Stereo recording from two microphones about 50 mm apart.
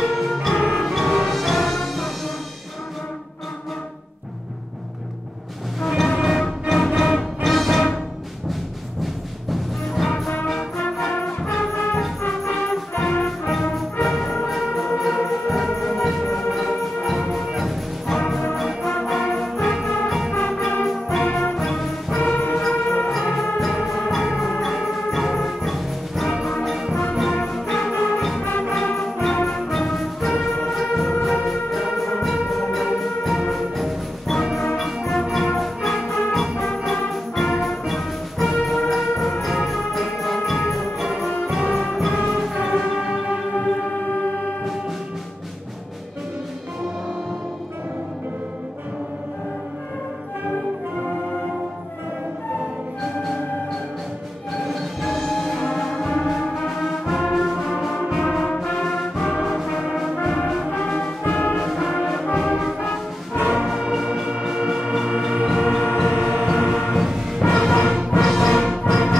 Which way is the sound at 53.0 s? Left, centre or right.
Centre.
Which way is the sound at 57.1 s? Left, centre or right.
Centre.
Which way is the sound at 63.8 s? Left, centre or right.
Centre.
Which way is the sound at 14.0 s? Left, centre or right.
Centre.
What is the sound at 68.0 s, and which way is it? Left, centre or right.
Music, centre.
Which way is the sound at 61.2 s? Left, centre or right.
Left.